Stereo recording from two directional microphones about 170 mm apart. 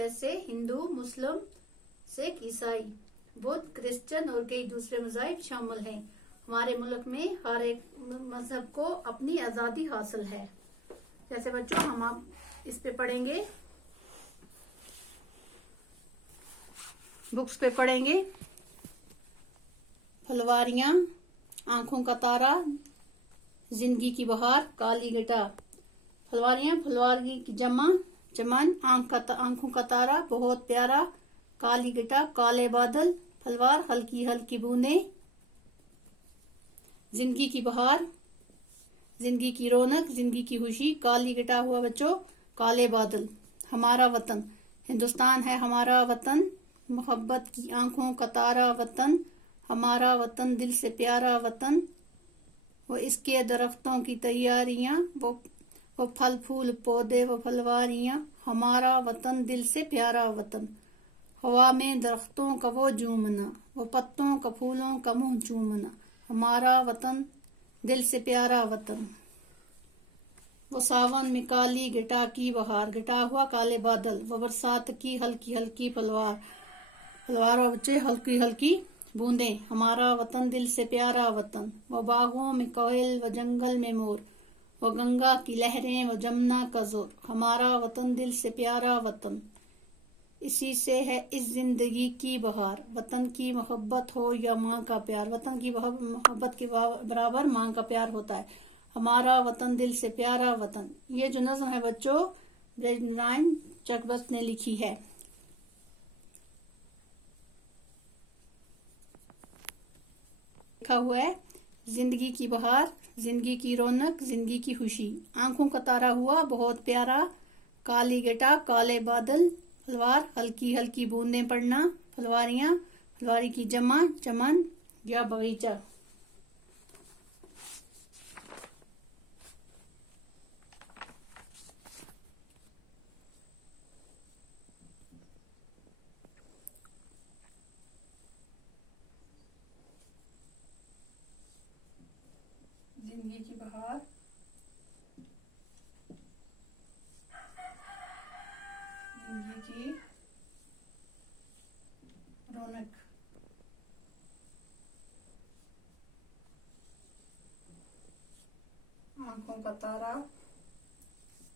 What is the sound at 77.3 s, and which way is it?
Speech, 45° right (ahead or behind).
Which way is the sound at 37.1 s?
35° right (ahead or behind).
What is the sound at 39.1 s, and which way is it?
A woman's voice, 40° right (ahead or behind).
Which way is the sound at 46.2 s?
45° right (ahead or behind).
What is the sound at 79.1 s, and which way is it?
Speech, 30° right (ahead or behind).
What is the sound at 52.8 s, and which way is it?
Speech, 50° right (ahead or behind).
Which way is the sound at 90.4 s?
40° right (ahead or behind).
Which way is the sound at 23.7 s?
35° right (ahead or behind).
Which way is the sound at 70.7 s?
40° right (ahead or behind).